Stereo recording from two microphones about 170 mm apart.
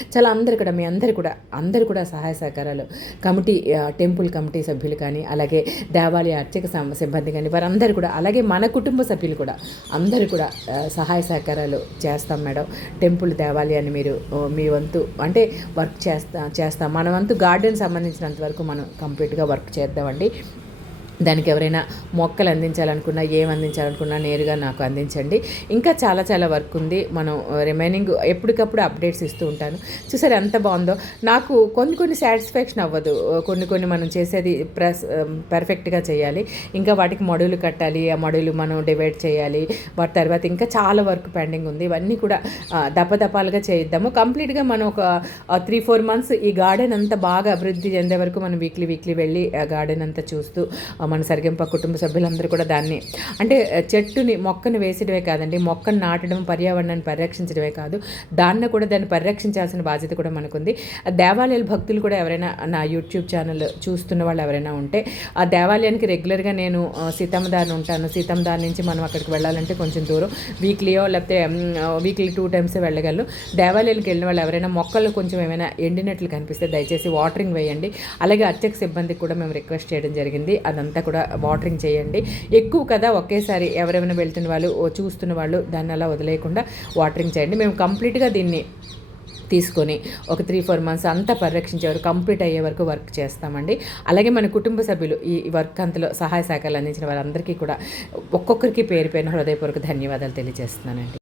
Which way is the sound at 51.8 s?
25° right (ahead or behind).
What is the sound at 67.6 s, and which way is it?
Speech, 25° right (ahead or behind).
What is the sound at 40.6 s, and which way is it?
A woman's voice, 15° right (ahead or behind).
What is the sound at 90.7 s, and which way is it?
A woman's voice, 15° right (ahead or behind).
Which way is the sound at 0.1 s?
20° right (ahead or behind).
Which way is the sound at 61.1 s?
10° right (ahead or behind).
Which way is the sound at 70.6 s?
10° right (ahead or behind).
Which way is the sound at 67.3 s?
10° right (ahead or behind).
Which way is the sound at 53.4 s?
10° right (ahead or behind).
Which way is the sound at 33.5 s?
30° right (ahead or behind).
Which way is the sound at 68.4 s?
15° right (ahead or behind).